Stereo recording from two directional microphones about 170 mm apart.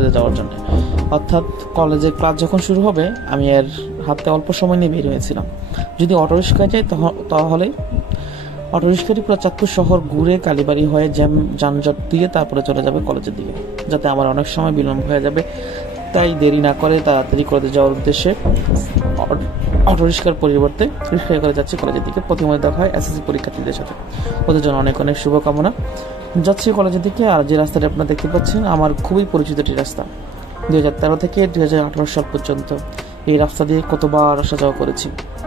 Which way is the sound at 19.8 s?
35° right (ahead or behind).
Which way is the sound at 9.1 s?
35° right (ahead or behind).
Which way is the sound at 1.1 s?
35° right (ahead or behind).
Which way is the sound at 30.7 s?
30° right (ahead or behind).